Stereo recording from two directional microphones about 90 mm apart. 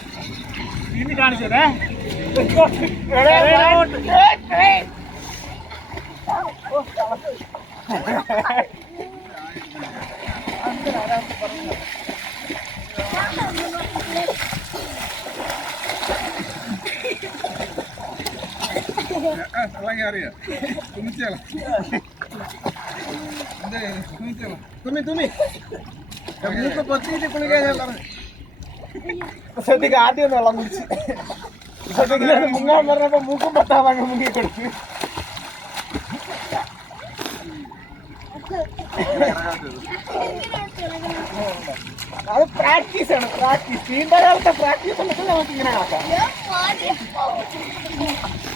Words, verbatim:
ini കാണിച്ചേ lagi hari ya, tumi cela, deh tumi cela, tumi tumi, kamu itu pasti di kuliahnya lah. Seperti ada yang lalu sih, seperti ada bunga merah apa buku pertama yang mungkin itu. Ada praktis ya, praktis. Pintar ada praktis, sama tu nama tinggal apa?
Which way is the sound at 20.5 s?
25° left (ahead or behind).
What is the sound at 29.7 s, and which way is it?
Speech, 40° left (ahead or behind).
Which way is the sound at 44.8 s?
40° left (ahead or behind).